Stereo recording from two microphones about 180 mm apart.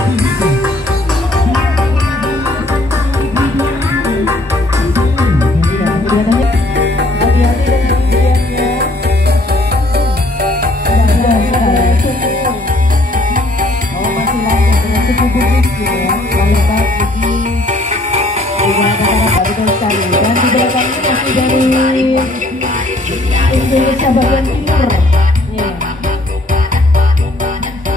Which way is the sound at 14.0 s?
50° right (ahead or behind).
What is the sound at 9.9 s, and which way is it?
Music, 55° right (ahead or behind).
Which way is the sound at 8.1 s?
60° right (ahead or behind).